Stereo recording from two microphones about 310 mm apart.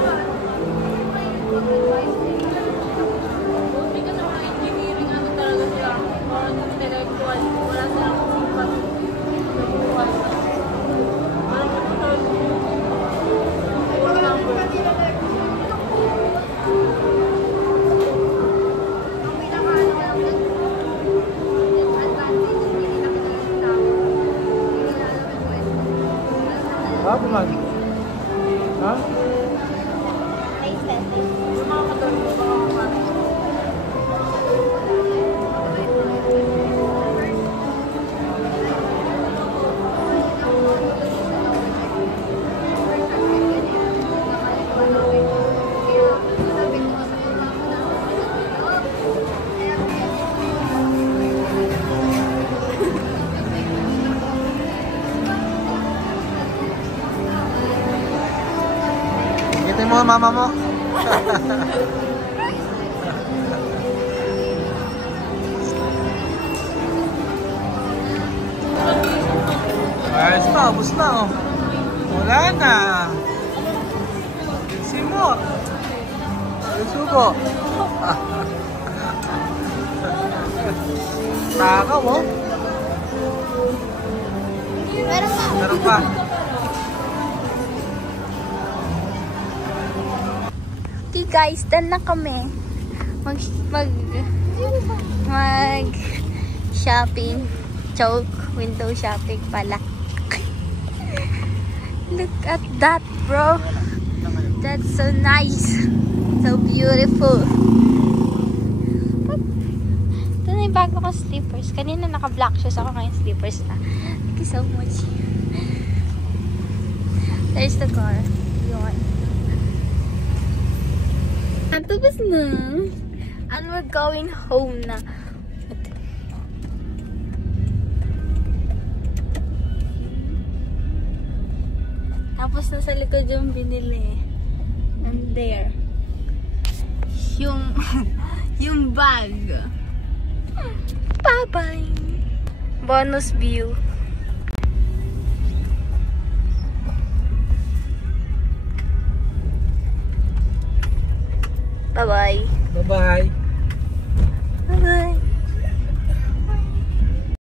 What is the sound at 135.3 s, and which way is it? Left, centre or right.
Vehicle, left.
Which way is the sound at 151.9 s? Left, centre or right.
Centre.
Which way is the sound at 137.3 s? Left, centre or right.
Centre.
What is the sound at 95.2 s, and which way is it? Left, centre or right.
Speech, centre.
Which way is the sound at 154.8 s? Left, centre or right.
Centre.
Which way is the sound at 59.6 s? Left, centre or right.
Centre.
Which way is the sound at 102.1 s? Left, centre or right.
Centre.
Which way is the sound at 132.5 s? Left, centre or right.
Centre.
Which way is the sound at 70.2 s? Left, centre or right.
Centre.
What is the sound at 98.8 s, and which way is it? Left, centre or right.
Speech, centre.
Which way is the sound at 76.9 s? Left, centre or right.
Centre.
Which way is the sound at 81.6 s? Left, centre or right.
Centre.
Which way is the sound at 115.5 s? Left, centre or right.
Centre.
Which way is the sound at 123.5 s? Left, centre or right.
Centre.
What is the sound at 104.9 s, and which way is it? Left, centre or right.
A woman's voice, centre.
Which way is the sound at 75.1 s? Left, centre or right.
Centre.